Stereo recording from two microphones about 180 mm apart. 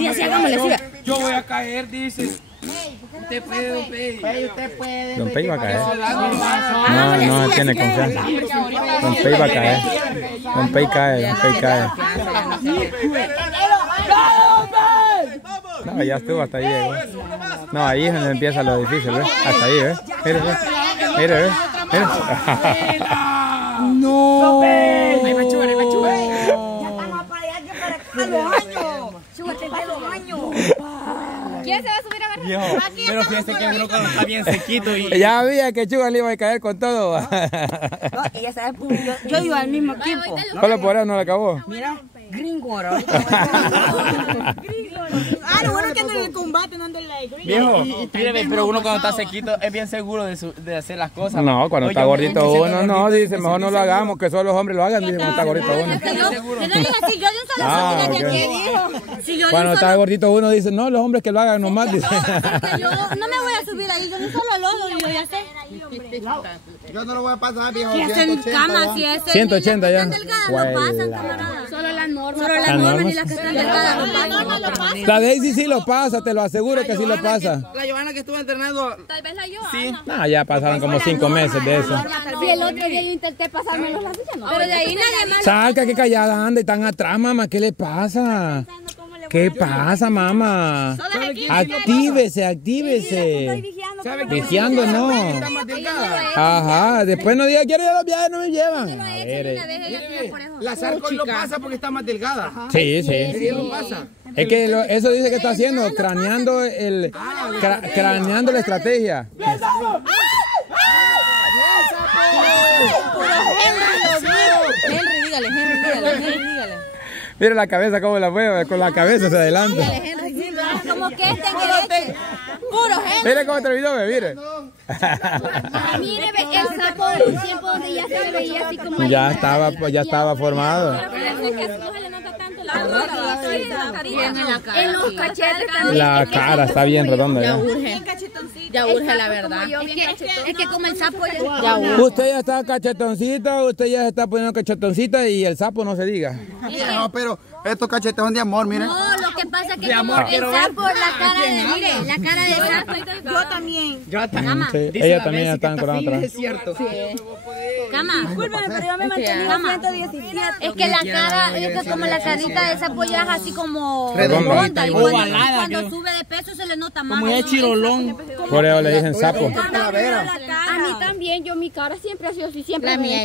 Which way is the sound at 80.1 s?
35° left (ahead or behind).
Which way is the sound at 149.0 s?
65° left (ahead or behind).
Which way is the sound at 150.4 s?
15° left (ahead or behind).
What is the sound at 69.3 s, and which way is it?
Speech, 40° left (ahead or behind).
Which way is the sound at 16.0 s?
10° left (ahead or behind).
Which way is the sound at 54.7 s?
15° left (ahead or behind).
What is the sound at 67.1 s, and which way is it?
Speech, 90° left.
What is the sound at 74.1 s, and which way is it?
Speech, 25° left (ahead or behind).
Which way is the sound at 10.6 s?
15° left (ahead or behind).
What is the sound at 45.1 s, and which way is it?
Music, 25° left (ahead or behind).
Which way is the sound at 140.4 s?
50° right (ahead or behind).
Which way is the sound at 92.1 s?
35° left (ahead or behind).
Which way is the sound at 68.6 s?
80° right.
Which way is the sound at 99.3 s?
35° left (ahead or behind).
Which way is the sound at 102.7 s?
35° left (ahead or behind).